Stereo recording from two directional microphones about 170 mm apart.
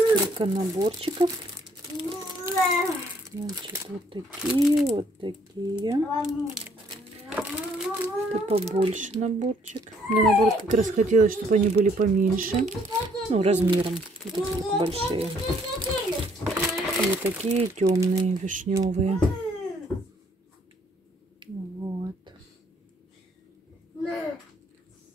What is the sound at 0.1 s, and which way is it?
Speech, 30° right (ahead or behind).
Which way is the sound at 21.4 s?
25° right (ahead or behind).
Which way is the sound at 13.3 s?
40° right (ahead or behind).